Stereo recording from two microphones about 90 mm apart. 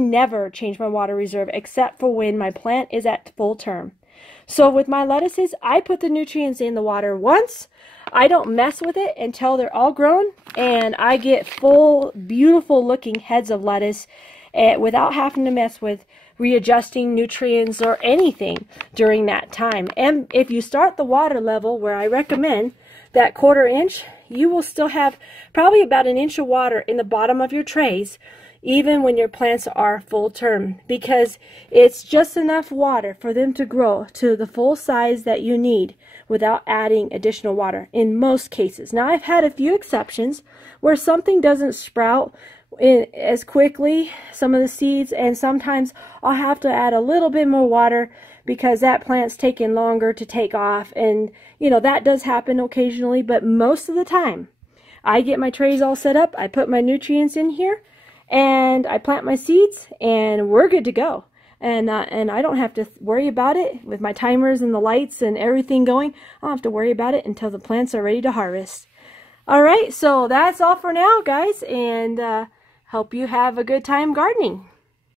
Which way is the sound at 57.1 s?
20° right (ahead or behind).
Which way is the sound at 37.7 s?
15° right (ahead or behind).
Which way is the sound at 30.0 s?
10° right (ahead or behind).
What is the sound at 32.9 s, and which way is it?
A woman's voice, 15° right (ahead or behind).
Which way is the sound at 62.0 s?
15° right (ahead or behind).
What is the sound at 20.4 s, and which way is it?
Speech, 10° left (ahead or behind).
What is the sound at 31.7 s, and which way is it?
Speech, 5° right (ahead or behind).